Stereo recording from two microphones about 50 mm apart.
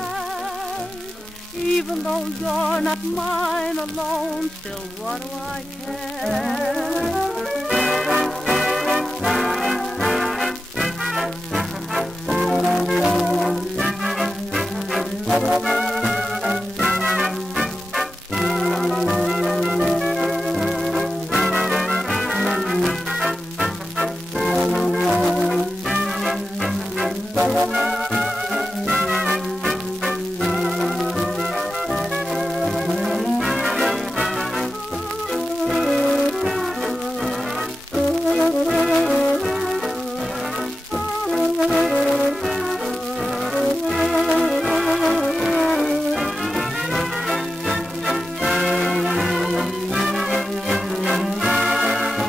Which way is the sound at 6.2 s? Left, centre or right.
Centre.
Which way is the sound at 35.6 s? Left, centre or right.
Centre.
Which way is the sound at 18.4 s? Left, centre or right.
Centre.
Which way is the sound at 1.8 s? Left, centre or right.
Centre.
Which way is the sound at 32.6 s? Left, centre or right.
Centre.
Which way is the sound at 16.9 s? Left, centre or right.
Centre.